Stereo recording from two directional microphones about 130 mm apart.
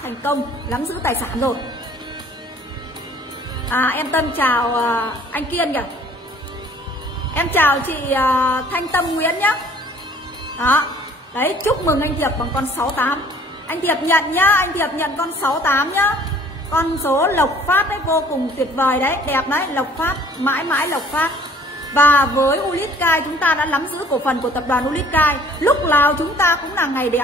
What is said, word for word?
thành công nắm giữ tài sản rồi. À, em Tân chào uh, anh Kiên kìa. Em chào chị uh, Thanh Tâm Nguyễn nhá. Đó. Đấy, chúc mừng anh Thiệp bằng con sáu tám. Anh Thiệp nhận nhá, anh Thiệp nhận con sáu tám nhá. Con số lộc phát đấy, vô cùng tuyệt vời đấy, đẹp đấy, lộc phát, mãi mãi lộc phát. Và với Ulysses chúng ta đã nắm giữ cổ phần của tập đoàn Ulysses. Lúc nào chúng ta cũng là ngày đẹp.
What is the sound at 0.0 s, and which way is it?
A woman's voice, 20° left (ahead or behind).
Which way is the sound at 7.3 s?
15° left (ahead or behind).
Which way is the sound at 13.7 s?
15° left (ahead or behind).